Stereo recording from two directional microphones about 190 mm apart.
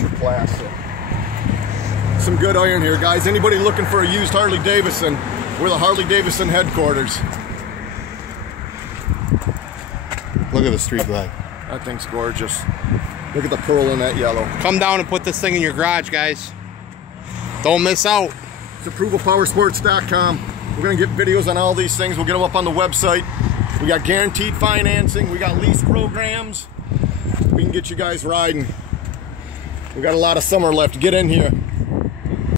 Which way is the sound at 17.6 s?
5° right (ahead or behind).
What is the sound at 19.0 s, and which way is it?
Speech, 50° right (ahead or behind).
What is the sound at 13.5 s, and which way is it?
Speech, 50° right (ahead or behind).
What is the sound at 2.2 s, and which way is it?
Speech, 55° right (ahead or behind).